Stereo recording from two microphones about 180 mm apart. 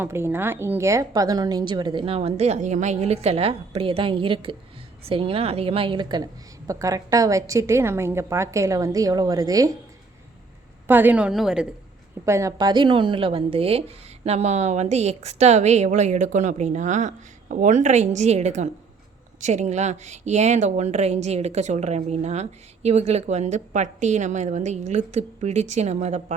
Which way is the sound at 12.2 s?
15° right (ahead or behind).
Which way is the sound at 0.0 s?
10° right (ahead or behind).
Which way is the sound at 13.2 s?
30° right (ahead or behind).